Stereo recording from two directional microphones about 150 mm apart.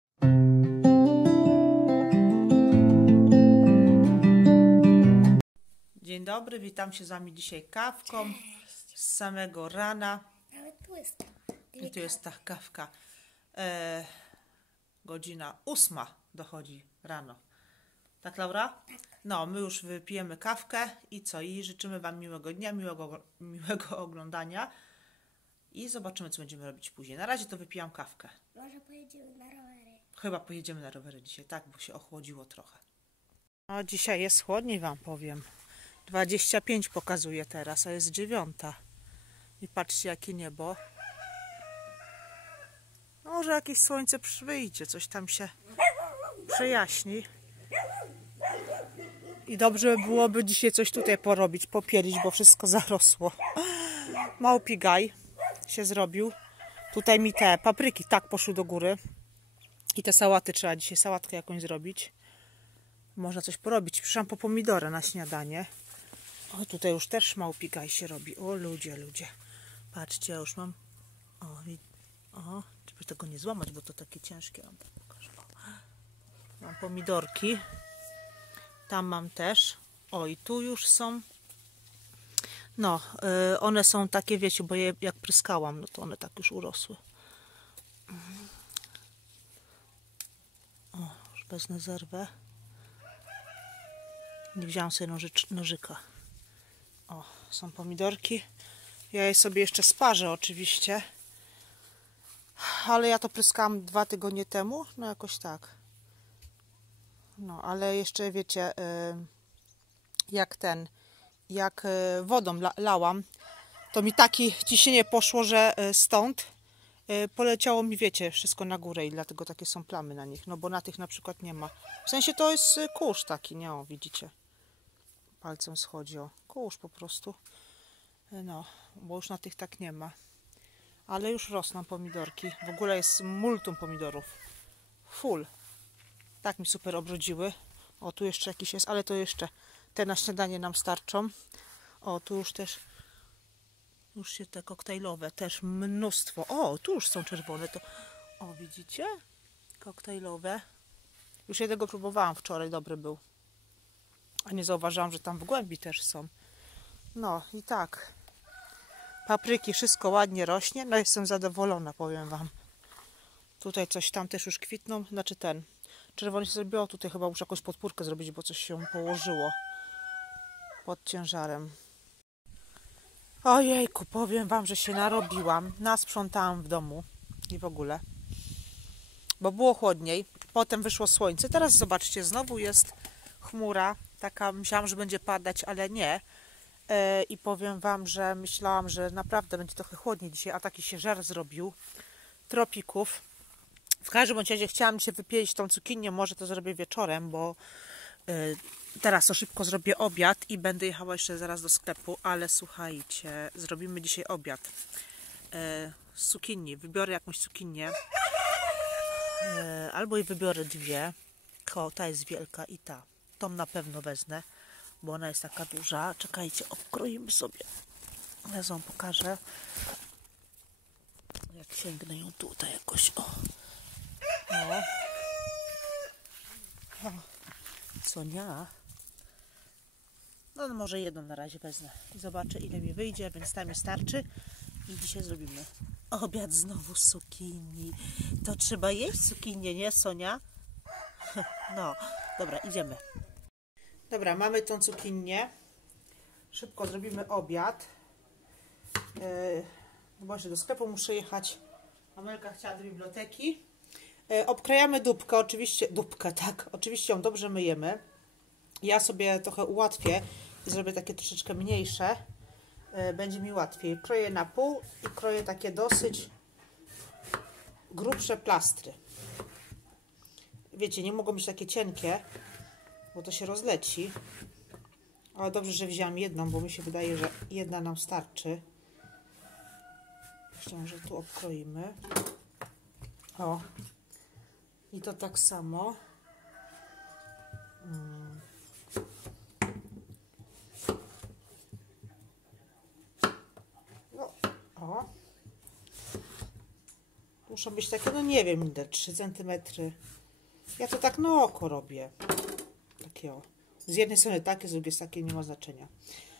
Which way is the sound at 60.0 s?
35° right (ahead or behind).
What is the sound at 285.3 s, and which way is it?
A woman's voice, 75° left (ahead or behind).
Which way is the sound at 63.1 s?
10° left (ahead or behind).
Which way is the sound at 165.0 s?
Centre (ahead or behind).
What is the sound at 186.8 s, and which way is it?
Speech, 20° right (ahead or behind).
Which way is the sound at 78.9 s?
10° left (ahead or behind).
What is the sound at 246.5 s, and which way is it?
Speech, 15° left (ahead or behind).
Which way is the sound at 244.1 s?
65° left (ahead or behind).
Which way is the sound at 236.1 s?
Centre (ahead or behind).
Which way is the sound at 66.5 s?
35° right (ahead or behind).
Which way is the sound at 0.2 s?
5° right (ahead or behind).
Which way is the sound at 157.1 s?
20° right (ahead or behind).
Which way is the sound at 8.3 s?
60° right (ahead or behind).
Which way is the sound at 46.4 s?
20° right (ahead or behind).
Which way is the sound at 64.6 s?
20° right (ahead or behind).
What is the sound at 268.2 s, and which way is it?
Speech, 35° left (ahead or behind).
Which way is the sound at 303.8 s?
50° left (ahead or behind).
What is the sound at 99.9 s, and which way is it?
Speech, 5° right (ahead or behind).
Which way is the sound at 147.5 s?
5° left (ahead or behind).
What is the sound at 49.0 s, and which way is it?
Bow-wow, 55° right (ahead or behind).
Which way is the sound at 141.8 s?
5° right (ahead or behind).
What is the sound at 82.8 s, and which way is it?
Speech, 25° right (ahead or behind).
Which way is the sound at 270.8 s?
35° left (ahead or behind).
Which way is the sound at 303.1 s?
45° left (ahead or behind).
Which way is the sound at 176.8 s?
Centre (ahead or behind).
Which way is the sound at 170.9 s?
10° right (ahead or behind).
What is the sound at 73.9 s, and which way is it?
Speech, 10° left (ahead or behind).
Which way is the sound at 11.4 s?
90° right.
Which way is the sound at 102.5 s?
10° right (ahead or behind).